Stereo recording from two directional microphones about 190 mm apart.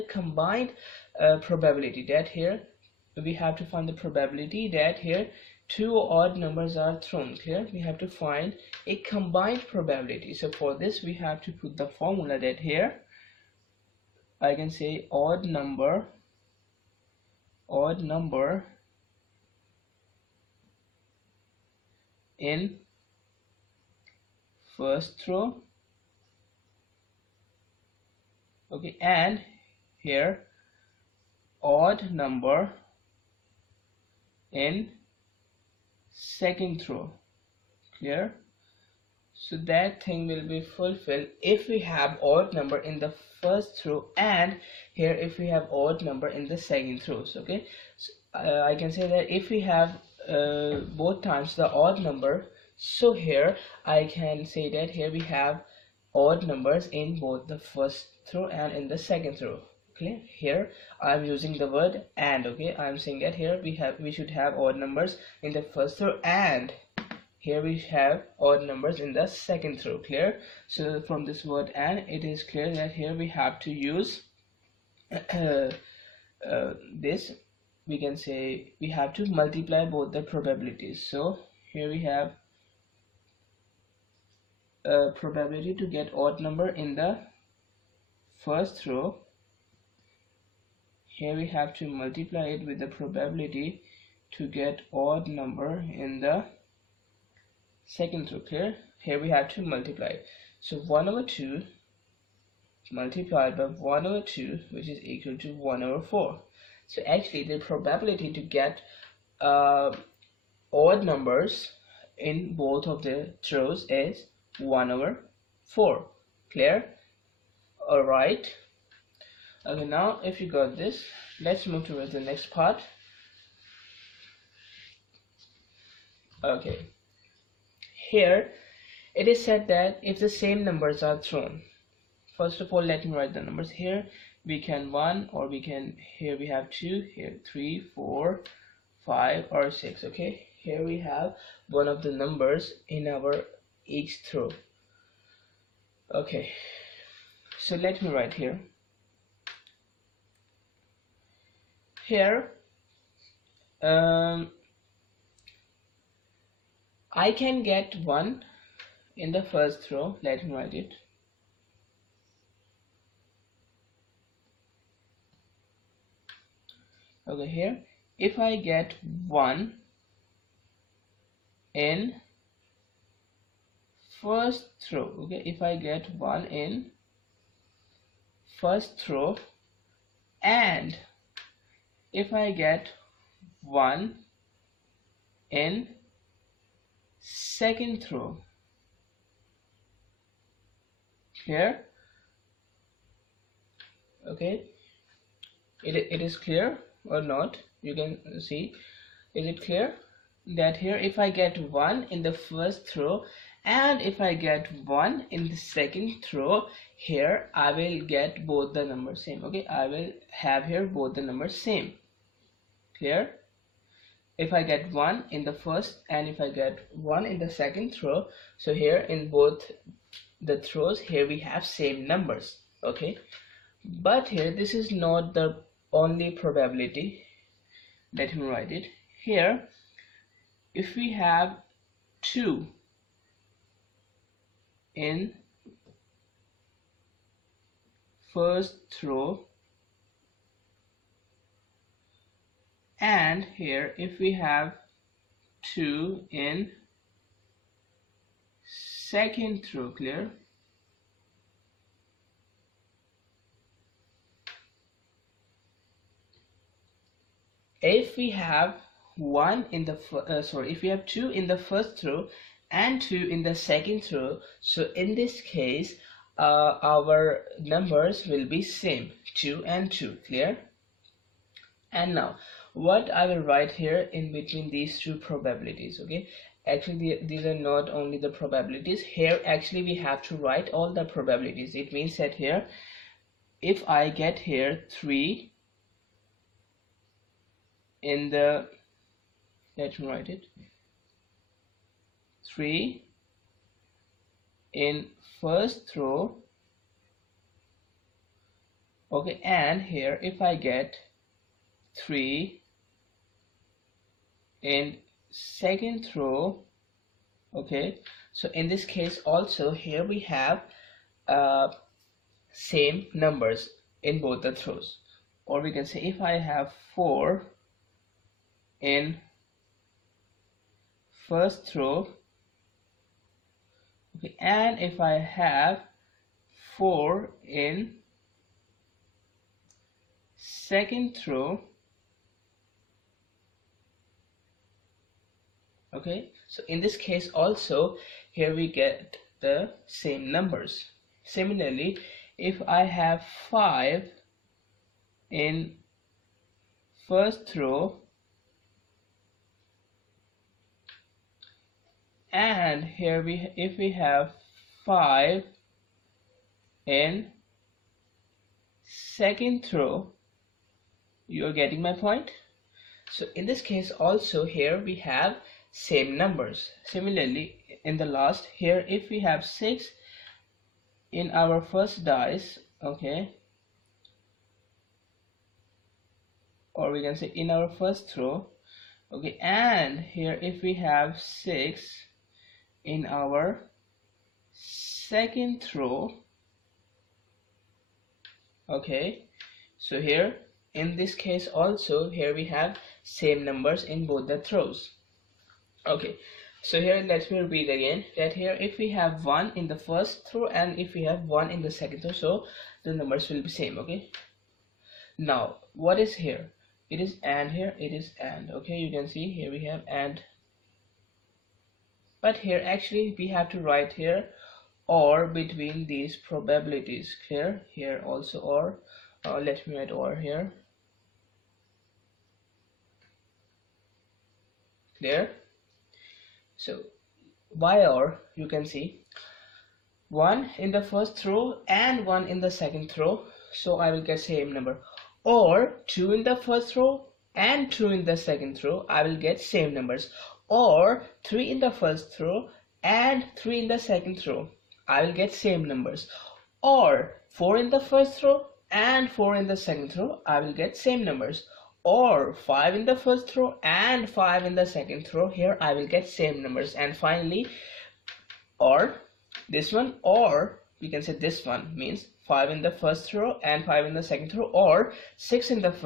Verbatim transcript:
combined uh, probability that here we have to find the probability that here two odd numbers are thrown. Here we have to find a combined probability. So for this we have to put the formula that here I can say odd number odd number in first row, okay, and here odd number in second row. Clear? So that thing will be fulfilled if we have odd number in the first row, and here if we have odd number in the second rows. Okay, so uh, I can say that if we have uh, both times the odd number, so here I can say that here we have odd numbers in both the first row and in the second row. Okay, here I am using the word and. Okay, I am saying that here we have we should have odd numbers in the first row, and here we have odd numbers in the second row. Clear? So from this word and, it is clear that here we have to use uh, uh, this. We can say we have to multiply both the probabilities. So here we have a probability to get odd number in the first row. Here we have to multiply it with the probability to get odd number in the second row. Clear? Here we have to multiply it. So one over two multiplied by one over two, which is equal to one over four. So actually the probability to get uh, odd numbers in both of the rows is one over four. Clear? Alright. Okay, now if you got this, let's move towards the next part. Okay, here it is said that if the same numbers are thrown, first of all let me write the numbers. Here we can one, or we can, here we have two, here three, four, five or six. Okay, here we have one of the numbers in our each row. Okay, so let me write here. Here um, I can get one in the first row. Let me write it. Okay, here if I get one in first row, okay, if I get one in first row, and if I get one in second row. Clear? Okay, it, it is clear or not? You can see, is it clear that here if I get one in the first row and if I get one in the second row, here I will get both the numbers same. Okay, I will have here both the numbers same. Clear? If I get one in the first and if I get one in the second row, so here in both the rows here we have same numbers. Okay, but here this is not the only probability. Let me write it here. If we have two in first row, and here if we have two in second row, clear? If we have one in the uh, sorry if we have two in the first row and two in the second row, so in this case uh, our numbers will be same, two and two, clear? And now what I will write here in between these two probabilities, okay? Actually these are not only the probabilities, here actually we have to write all the probabilities. It means that here if I get here three in the, let me write it, three in first row, okay, and here if I get three in second row, okay, so in this case also here we have uh, same numbers in both the throws. Or we can say if I have four in first row, okay, and if I have four in second row, okay, so in this case also here we get the same numbers. Similarly, if I have five in first row and here we if we have five in second row, you are getting my point? So in this case also here we have same numbers. Similarly in the last, here if we have six in our first dice, okay, or we can say in our first row, okay, and here if we have six in our second row, okay, so here in this case also here we have same numbers in both the throws. Okay, so here let me repeat again that here if we have one in the first row and if we have one in the second row, so the numbers will be same, okay. Now what is here? It is and, here it is and, okay, you can see here we have and, but here actually we have to write here or between these probabilities, clear? Here also or, uh, let me write or here, clear? So why or? You can see one in the first row and one in the second row, so I will get same number. Or two in the first row and two in the second row, I will get same numbers. Or three in the first row and three in the second row, I will get same numbers. Or four in the first row and four in the second row, I will get same numbers. Or five in the first row and five in the second row, here I will get same numbers. And finally, or this one, or we can say this one means five in the first row and five in the second row, or six in the first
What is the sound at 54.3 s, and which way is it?
Speech, 40° left (ahead or behind).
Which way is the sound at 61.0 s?
40° left (ahead or behind).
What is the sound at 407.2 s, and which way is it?
Speech, 40° left (ahead or behind).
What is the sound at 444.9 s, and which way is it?
Speech, 45° left (ahead or behind).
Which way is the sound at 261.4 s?
40° left (ahead or behind).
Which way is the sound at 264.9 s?
45° left (ahead or behind).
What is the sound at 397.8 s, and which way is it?
Speech, 45° left (ahead or behind).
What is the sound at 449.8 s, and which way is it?
Speech, 40° left (ahead or behind).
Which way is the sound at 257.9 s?
40° left (ahead or behind).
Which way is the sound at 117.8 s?
45° left (ahead or behind).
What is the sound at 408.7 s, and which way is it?
Speech, 40° left (ahead or behind).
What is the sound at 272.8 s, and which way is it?
Speech, 40° left (ahead or behind).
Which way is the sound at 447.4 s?
40° left (ahead or behind).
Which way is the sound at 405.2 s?
45° left (ahead or behind).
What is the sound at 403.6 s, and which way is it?
Speech, 45° left (ahead or behind).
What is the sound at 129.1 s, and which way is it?
Speech, 40° left (ahead or behind).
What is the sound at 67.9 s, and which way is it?
Speech, 45° left (ahead or behind).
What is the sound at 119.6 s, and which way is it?
Speech, 40° left (ahead or behind).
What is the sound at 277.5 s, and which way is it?
Speech, 40° left (ahead or behind).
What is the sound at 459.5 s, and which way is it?
Speech, 45° left (ahead or behind).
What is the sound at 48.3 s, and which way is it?
Speech, 40° left (ahead or behind).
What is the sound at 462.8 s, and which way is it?
Speech, 40° left (ahead or behind).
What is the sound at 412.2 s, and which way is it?
Speech, 40° left (ahead or behind).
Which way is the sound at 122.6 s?
45° left (ahead or behind).